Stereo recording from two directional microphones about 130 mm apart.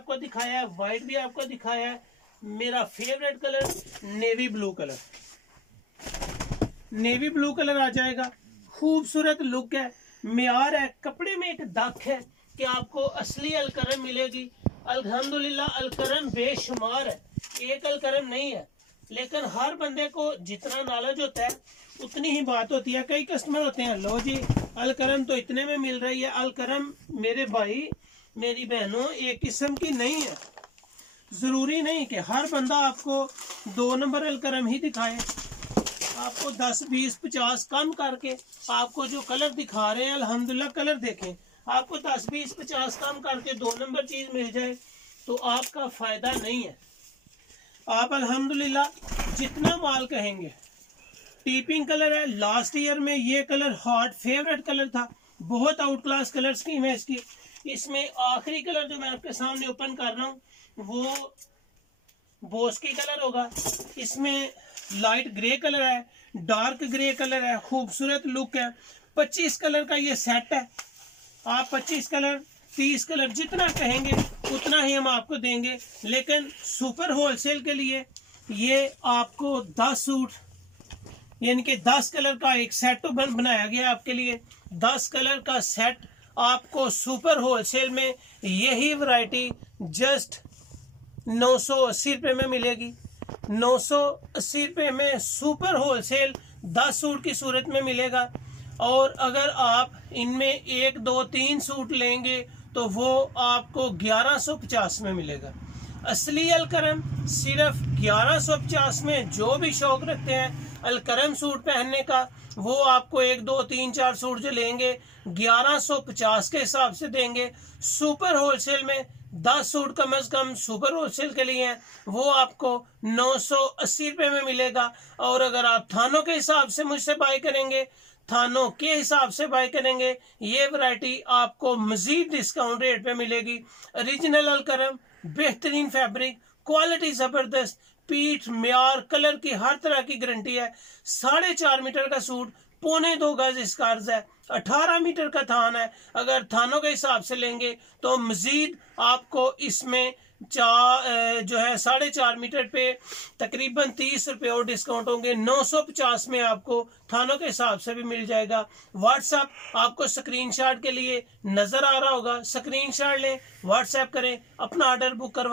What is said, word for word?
आपको दिखाया है, व्हाइट भी आपको दिखाया है, मेरा favourite colour navy blue colour, navy blue colour आ जाएगा। खूबसूरत लुक है, म्यार है, कपड़े में एक दाग है कि आपको असली अलकरम मिलेगी। अल्हम्दुलिल्लाह अलकरम बेशुमार है, एक अलकरम नहीं है, लेकिन हर बंदे को जितना नॉलेज होता है उतनी ही बात होती है। कई कस्टमर होते हैं, लो जी अलकरम तो इतने में मिल रही है। अलकरम मेरे भाई मेरी बहनों एक किस्म की नहीं है, जरूरी नहीं कि हर बंदा आपको दो नंबर अलकरम ही दिखाए। आपको दस बीस पचास कम करके आपको जो कलर दिखा रहे हैं अल्हम्दुलिल्लाह कलर देखें, आपको दस बीस पचास कम करके दो नंबर चीज मिल जाए तो आपका फायदा नहीं है। आप अल्हम्दुलिल्लाह जितना माल कहेंगे। टीपिंग कलर है, लास्ट ईयर में ये कलर हॉट फेवरेट कलर था, बहुत आउट क्लास कलर स्कीम है इसकी। इसमें आखिरी कलर जो मैं आपके सामने ओपन कर रहा हूँ वो बोस्की कलर होगा। इसमें लाइट ग्रे कलर है, डार्क ग्रे कलर है, खूबसूरत लुक है। पच्चीस कलर का ये सेट है, आप पच्चीस कलर तीस कलर जितना कहेंगे उतना ही हम आपको देंगे, लेकिन सुपर होलसेल के लिए ये आपको दस सूट यानी कि दस कलर का एक सेट बन बनाया गया आपके लिए। दस कलर का सेट आपको सुपर होलसेल में यही वैरायटी जस्ट नौ सौ अस्सी रुपये में मिलेगी। नौ सौ अस्सी रुपये में सुपर होलसेल दस सूट की सूरत में मिलेगा। और अगर आप इनमें एक दो तीन सूट लेंगे तो वो आपको ग्यारह सौ पचास में मिलेगा। असली अलकरम सिर्फ ग्यारह सौ पचास में। जो भी शौक रखते हैं अलकरम सूट पहनने का वो आपको एक दो तीन चार सूट जो लेंगे ग्यारह सौ पचास के हिसाब से देंगे। सुपर होलसेल में दस सूट कम अज कम सुपर होलसेल के लिए हैं, वो आपको नौ सौ अस्सी रुपये में मिलेगा। और अगर आप थानों के हिसाब से मुझसे बाय करेंगे, थानों के हिसाब से बाय करेंगे, ये वैरायटी आपको मजीद डिस्काउंट रेट पे मिलेगी। ओरिजिनल अलकरम, बेहतरीन फैब्रिक, क्वालिटी जबरदस्त, पीठ म्यार कलर की हर तरह की गारंटी है। साढ़े चार मीटर का सूट, पौने दो गज इसका अर्ज है, अठारह मीटर का थान है। अगर थानों के हिसाब से लेंगे तो मजीद आपको इसमें चार जो है साढ़े चार मीटर पे तकरीबन तीस रुपये और डिस्काउंट होंगे। नौ सौ पचास में आपको थानों के हिसाब से भी मिल जाएगा। व्हाट्सएप आपको स्क्रीनशॉट के लिए नजर आ रहा होगा, स्क्रीनशॉट लें, व्हाट्सएप करें, अपना ऑर्डर बुक करवा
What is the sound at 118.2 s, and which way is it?
A man's voice, 45° left (ahead or behind).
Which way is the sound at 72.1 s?
40° left (ahead or behind).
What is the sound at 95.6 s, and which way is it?
Speech, 45° left (ahead or behind).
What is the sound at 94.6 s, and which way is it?
Speech, 30° left (ahead or behind).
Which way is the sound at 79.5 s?
30° left (ahead or behind).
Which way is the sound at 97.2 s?
40° left (ahead or behind).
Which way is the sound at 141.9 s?
45° left (ahead or behind).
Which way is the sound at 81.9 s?
30° left (ahead or behind).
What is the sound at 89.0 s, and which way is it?
Speech, 20° left (ahead or behind).